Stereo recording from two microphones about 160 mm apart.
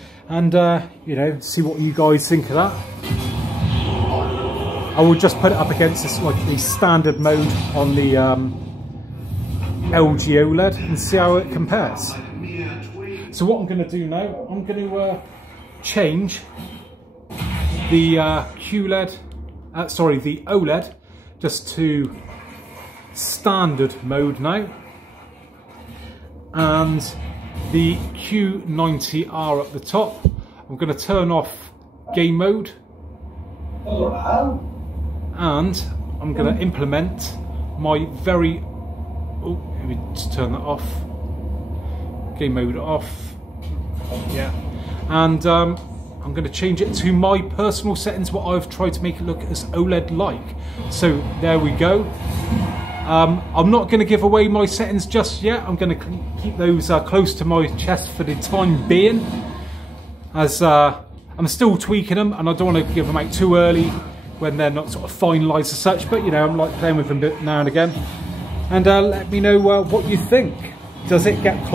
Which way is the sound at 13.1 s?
10° right (ahead or behind).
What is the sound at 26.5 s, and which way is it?
Speech, 20° right (ahead or behind).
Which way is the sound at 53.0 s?
Centre (ahead or behind).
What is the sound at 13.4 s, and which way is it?
Speech, 25° right (ahead or behind).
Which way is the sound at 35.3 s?
5° right (ahead or behind).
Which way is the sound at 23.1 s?
15° right (ahead or behind).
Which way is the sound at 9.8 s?
15° left (ahead or behind).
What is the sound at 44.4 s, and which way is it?
A man's voice, centre (ahead or behind).